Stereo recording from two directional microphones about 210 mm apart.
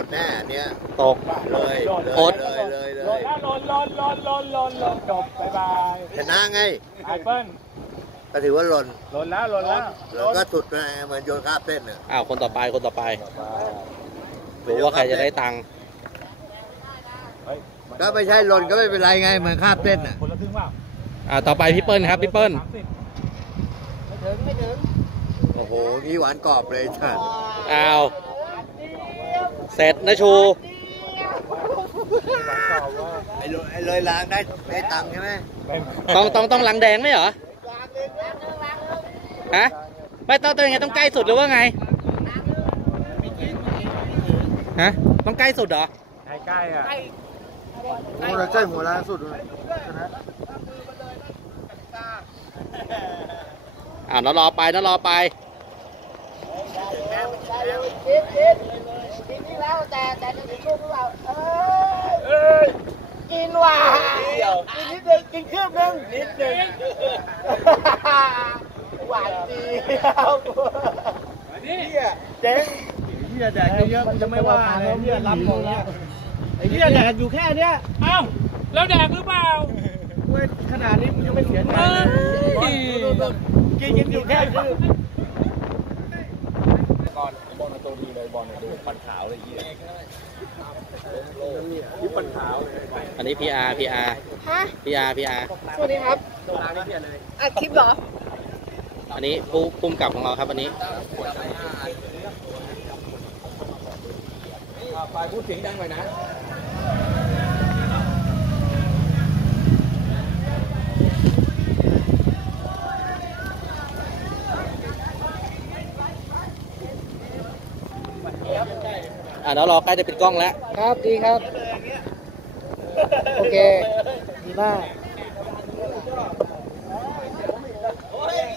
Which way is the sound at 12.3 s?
25° right (ahead or behind).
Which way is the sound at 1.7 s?
20° right (ahead or behind).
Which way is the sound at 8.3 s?
80° right.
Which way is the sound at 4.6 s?
15° right (ahead or behind).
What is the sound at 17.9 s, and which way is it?
A man's voice, 90° right.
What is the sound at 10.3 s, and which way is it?
Speech, 80° right.